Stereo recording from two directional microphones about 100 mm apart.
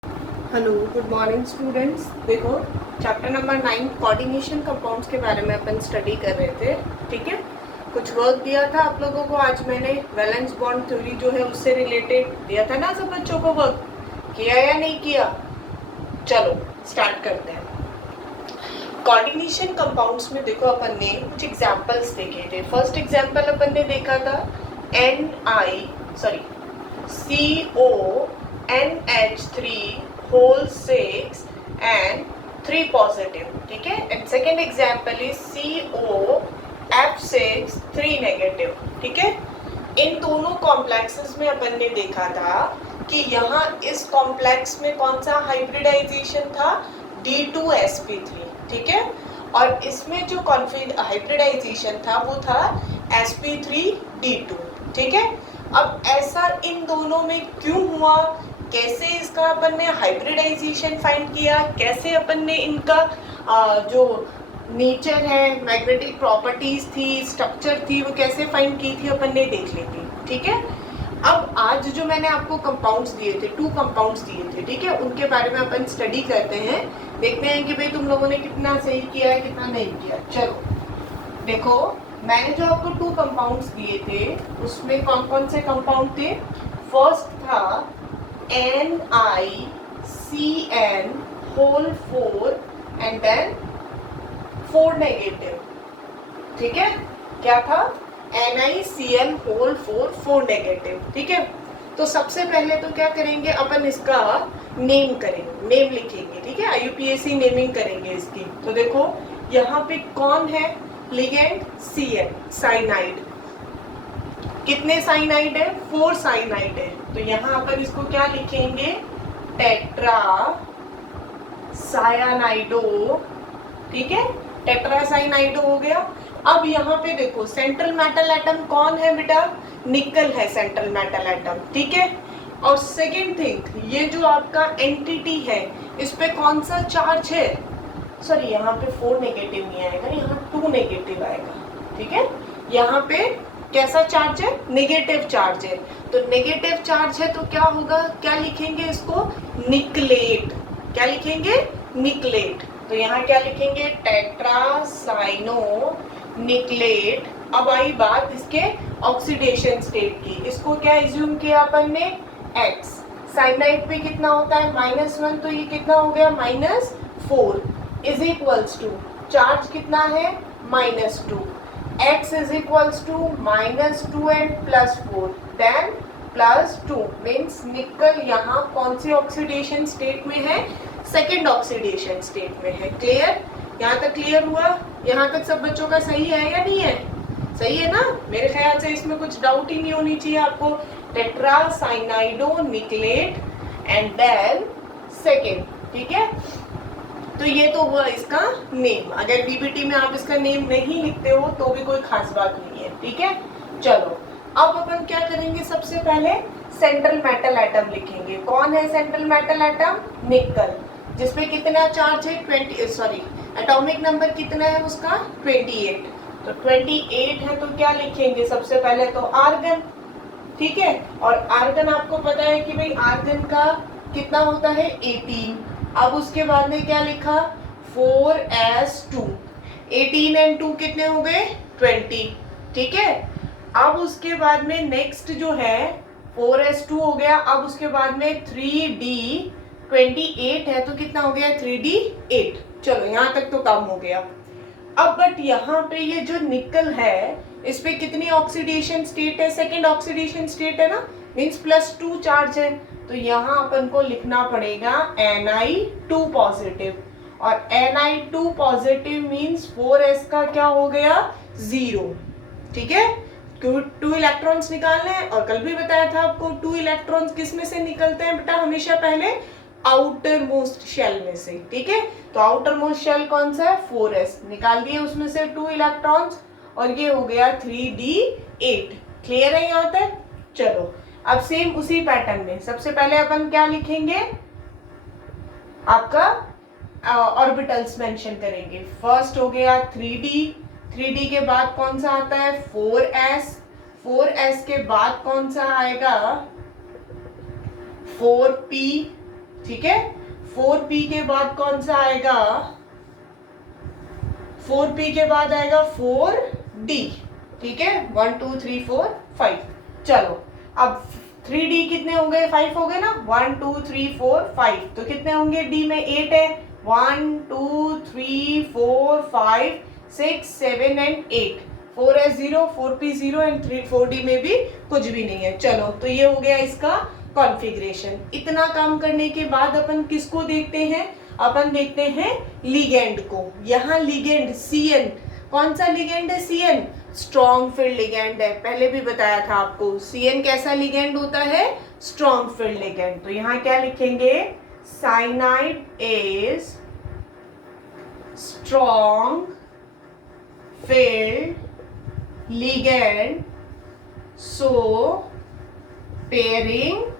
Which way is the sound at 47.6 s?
35° left (ahead or behind).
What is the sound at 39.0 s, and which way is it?
A woman's voice, 25° left (ahead or behind).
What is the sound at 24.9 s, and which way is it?
A woman's voice, centre (ahead or behind).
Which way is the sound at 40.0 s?
45° left (ahead or behind).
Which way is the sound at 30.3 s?
5° left (ahead or behind).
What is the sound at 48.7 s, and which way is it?
A woman's voice, 35° left (ahead or behind).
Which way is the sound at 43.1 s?
30° left (ahead or behind).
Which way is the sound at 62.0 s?
Centre (ahead or behind).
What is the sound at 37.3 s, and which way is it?
A woman's voice, centre (ahead or behind).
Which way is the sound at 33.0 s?
Centre (ahead or behind).